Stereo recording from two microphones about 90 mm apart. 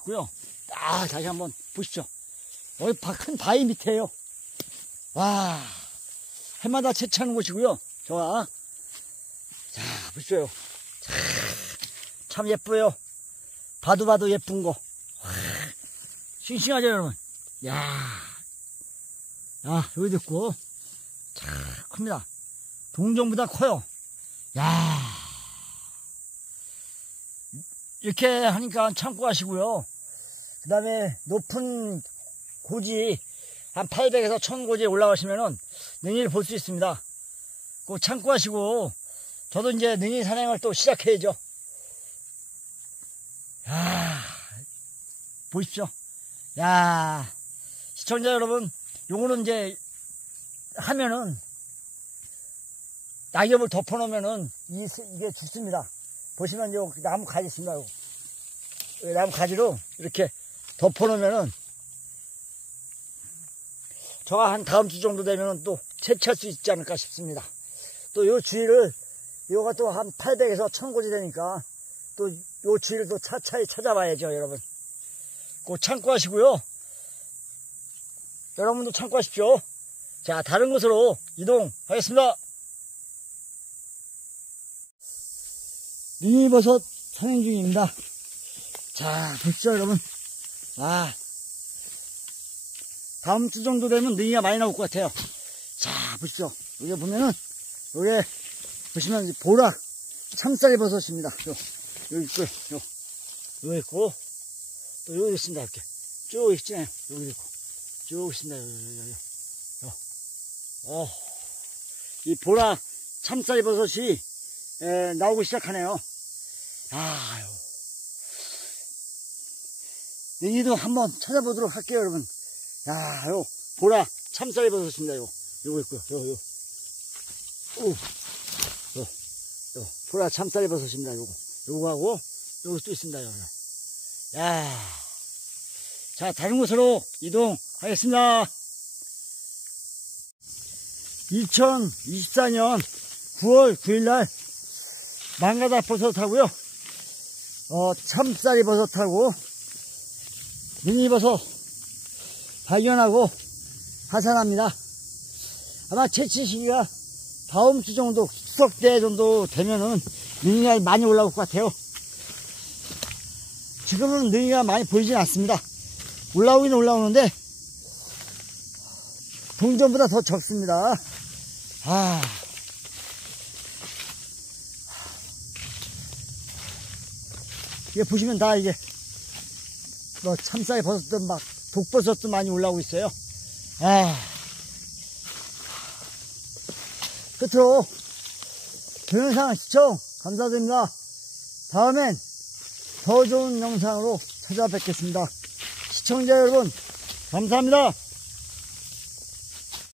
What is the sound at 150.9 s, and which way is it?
Speech, 55° right (ahead or behind).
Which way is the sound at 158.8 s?
15° right (ahead or behind).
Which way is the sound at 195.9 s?
40° right (ahead or behind).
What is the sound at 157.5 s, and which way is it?
Speech, 65° right (ahead or behind).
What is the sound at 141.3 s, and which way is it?
Speech, 20° right (ahead or behind).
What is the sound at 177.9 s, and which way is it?
Speech, 30° right (ahead or behind).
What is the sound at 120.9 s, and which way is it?
Speech, 45° right (ahead or behind).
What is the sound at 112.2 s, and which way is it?
Speech, 5° right (ahead or behind).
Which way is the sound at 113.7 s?
25° right (ahead or behind).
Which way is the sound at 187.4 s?
35° right (ahead or behind).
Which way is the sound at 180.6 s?
20° right (ahead or behind).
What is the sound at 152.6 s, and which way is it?
Speech, 90° right.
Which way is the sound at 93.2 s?
30° right (ahead or behind).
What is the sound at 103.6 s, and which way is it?
Speech, centre (ahead or behind).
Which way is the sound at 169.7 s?
35° right (ahead or behind).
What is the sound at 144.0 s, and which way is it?
Speech, 20° right (ahead or behind).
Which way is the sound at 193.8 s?
45° right (ahead or behind).